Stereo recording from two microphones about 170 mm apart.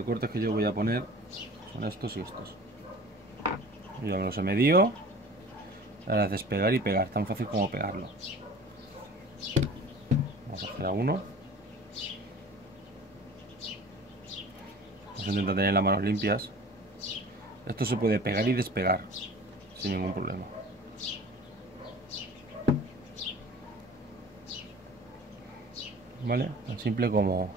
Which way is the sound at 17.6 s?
60° right (ahead or behind).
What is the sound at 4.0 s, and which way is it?
Speech, 65° right (ahead or behind).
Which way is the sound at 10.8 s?
65° right (ahead or behind).